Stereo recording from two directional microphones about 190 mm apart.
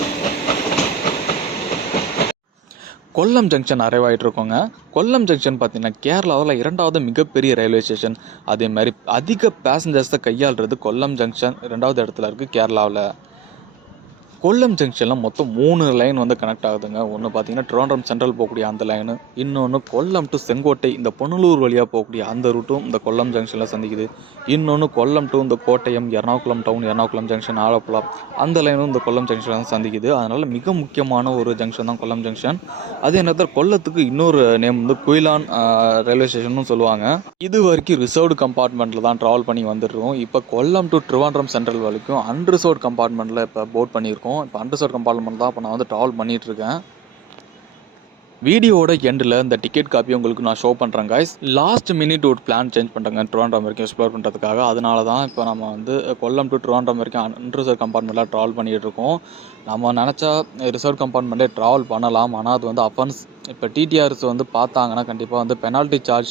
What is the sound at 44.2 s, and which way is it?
A man's voice, 20° right (ahead or behind).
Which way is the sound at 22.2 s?
40° right (ahead or behind).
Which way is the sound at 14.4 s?
40° right (ahead or behind).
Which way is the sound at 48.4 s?
45° right (ahead or behind).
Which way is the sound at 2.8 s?
50° right (ahead or behind).